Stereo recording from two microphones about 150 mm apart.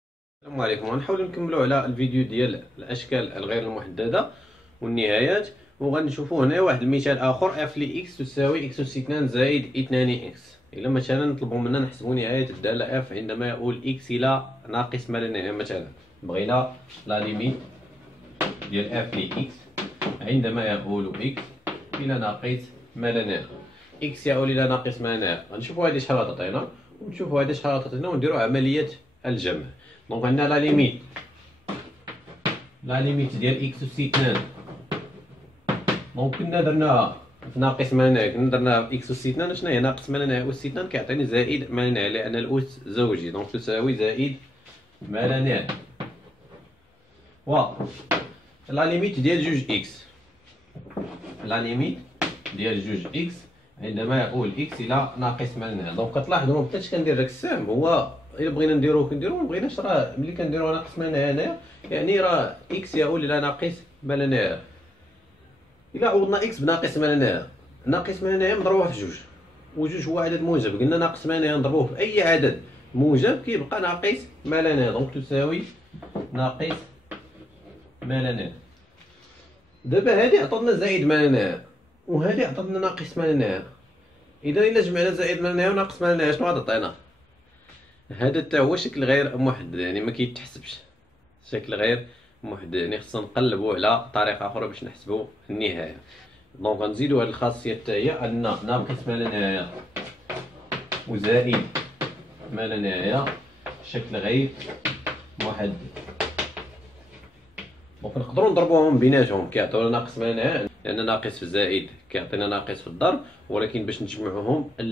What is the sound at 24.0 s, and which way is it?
Speech, 10° left (ahead or behind).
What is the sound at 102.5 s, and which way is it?
A man's voice, 15° right (ahead or behind).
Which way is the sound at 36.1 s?
10° right (ahead or behind).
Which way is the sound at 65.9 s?
15° left (ahead or behind).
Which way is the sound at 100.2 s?
10° right (ahead or behind).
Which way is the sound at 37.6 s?
10° right (ahead or behind).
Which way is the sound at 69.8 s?
15° left (ahead or behind).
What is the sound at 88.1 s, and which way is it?
Speech, 5° left (ahead or behind).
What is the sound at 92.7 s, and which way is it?
Speech, 5° left (ahead or behind).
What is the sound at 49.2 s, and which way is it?
Speech, 5° left (ahead or behind).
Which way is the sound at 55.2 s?
5° left (ahead or behind).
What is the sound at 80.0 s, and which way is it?
Speech, centre (ahead or behind).